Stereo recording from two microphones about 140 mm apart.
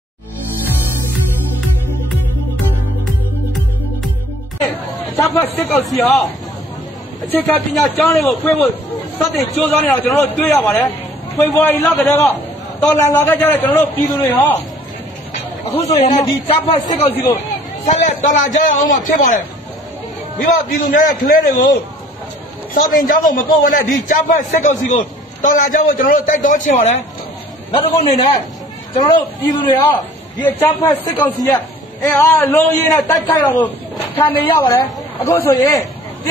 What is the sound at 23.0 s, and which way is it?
A man's voice, 75° left (ahead or behind).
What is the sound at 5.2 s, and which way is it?
A man's voice, 20° left (ahead or behind).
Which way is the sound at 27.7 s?
45° left (ahead or behind).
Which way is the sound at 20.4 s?
80° left.